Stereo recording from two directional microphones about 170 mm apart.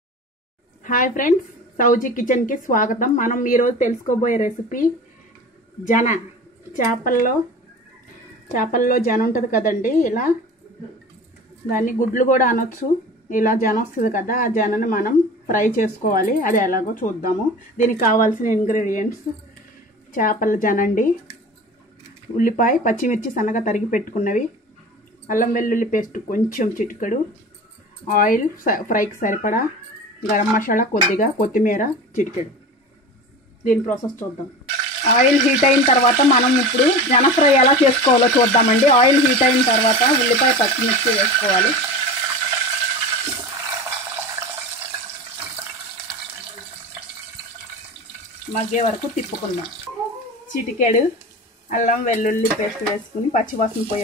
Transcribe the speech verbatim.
Hi friends, సౌజీ kitchen కి స్వాగతం. మనం ఈ రోజు తెలుసుకోబోయే రెసిపీ జన. చేపల్లో చేపల్లో జన ఉంటుంది కదండి, ఇలా దాన్ని గుడ్లు కూడా అనొచ్చు. ఇలా జన వస్తుంది కదా, ఆ జనని మనం ఫ్రై చేసుకోవాలి. అది ఎలాగో చూద్దాము. దీనికి కావాల్సిన ఇంగ్రీడియంట్స్: చేపల జనండి, ఉల్లిపాయ, పచ్చిమిర్చి సన్నగా తరిగి పెట్టుకున్నవి, అల్లం వెల్లుల్లి పేస్ట్ కొంచెం చిటికెడు, ఆయిల్ ఫ్రైకి సరిపడా, గరం మసాలా కొద్దిగా, కొత్తిమీర చిటికెడు. దీని ప్రాసెస్ చూద్దాం. ఆయిల్ హీట్ అయిన తర్వాత మనం ఇప్పుడు జన ఫ్రై ఎలా చేసుకోవాలో చూద్దామండి. ఆయిల్ హీట్ అయిన తర్వాత ఉల్లిపాయ పచ్చిమిర్చి వేసుకోవాలి. మగ్గే వరకు తిప్పుకుందాం. చిటికెడు అల్లం వెల్లుల్లి పేస్ట్ వేసుకుని పచ్చివాసన పోయే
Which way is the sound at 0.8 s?
50° left (ahead or behind).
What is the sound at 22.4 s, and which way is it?
Speech, 50° left (ahead or behind).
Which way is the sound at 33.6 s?
50° left (ahead or behind).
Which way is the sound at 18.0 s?
55° left (ahead or behind).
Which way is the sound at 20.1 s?
55° left (ahead or behind).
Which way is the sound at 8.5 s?
55° left (ahead or behind).